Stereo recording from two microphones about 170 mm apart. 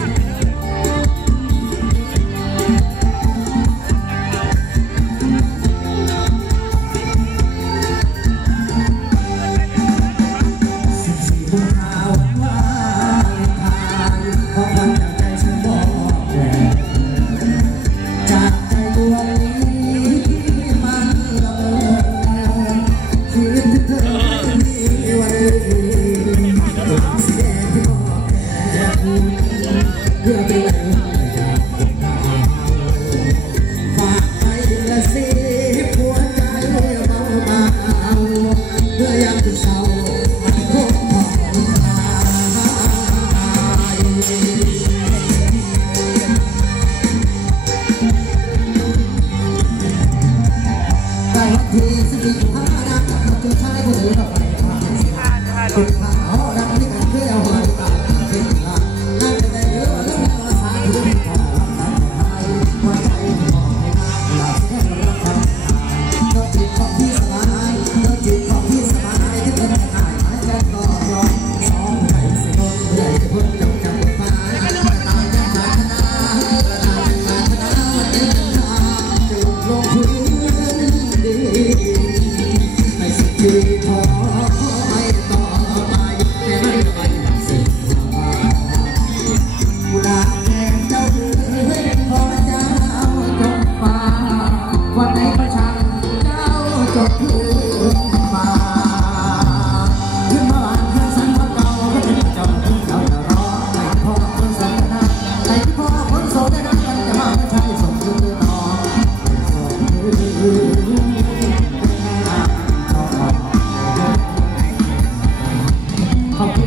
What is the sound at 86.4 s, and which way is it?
Music, 80° left.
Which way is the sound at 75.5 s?
75° left (ahead or behind).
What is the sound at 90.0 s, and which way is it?
Music, 40° left (ahead or behind).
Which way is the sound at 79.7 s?
80° left.